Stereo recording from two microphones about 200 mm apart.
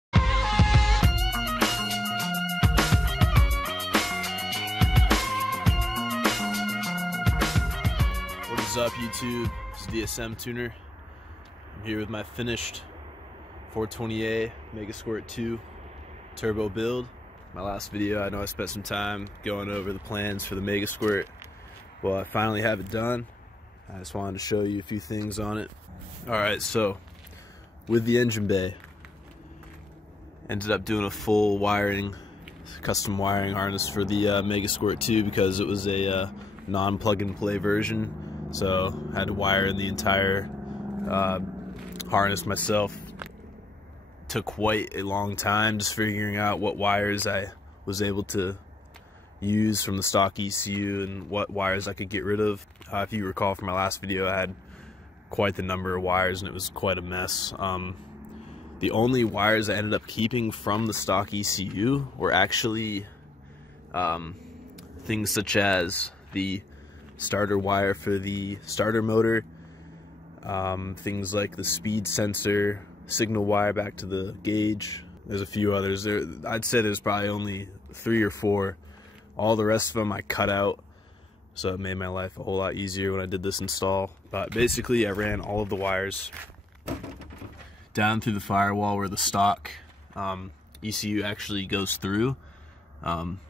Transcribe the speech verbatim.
What's up, YouTube? This is D S M Tuner. I'm here with my finished four twenty A Megasquirt two turbo build. My last video, I know I spent some time going over the plans for the Megasquirt. Well, I finally have it done. I just wanted to show you a few things on it. Alright, so with the engine bay, ended up doing a full wiring, custom wiring harness for the uh, Megasquirt two because it was a uh, non-plug-and-play version. So I had to wire the entire uh, harness myself. Took quite a long time just figuring out what wires I was able to use from the stock E C U and what wires I could get rid of. Uh, if you recall from my last video, I had quite the number of wires and it was quite a mess. Um, the only wires I ended up keeping from the stock E C U were actually um, things such as the starter wire for the starter motor, um, things like the speed sensor, signal wire back to the gauge. There's a few others. There, I'd say there's probably only three or four. All the rest of them I cut out, so it made my life a whole lot easier when I did this install. But basically I ran all of the wires down through the firewall where the stock um, E C U actually goes through. Um,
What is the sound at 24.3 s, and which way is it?
Speech, 20° left (ahead or behind).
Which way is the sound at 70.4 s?
15° left (ahead or behind).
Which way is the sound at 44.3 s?
Centre (ahead or behind).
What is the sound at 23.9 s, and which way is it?
Speech, centre (ahead or behind).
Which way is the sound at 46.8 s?
5° left (ahead or behind).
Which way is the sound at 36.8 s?
20° left (ahead or behind).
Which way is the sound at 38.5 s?
20° left (ahead or behind).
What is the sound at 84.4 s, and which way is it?
Speech, centre (ahead or behind).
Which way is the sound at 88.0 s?
Centre (ahead or behind).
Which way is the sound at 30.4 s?
5° left (ahead or behind).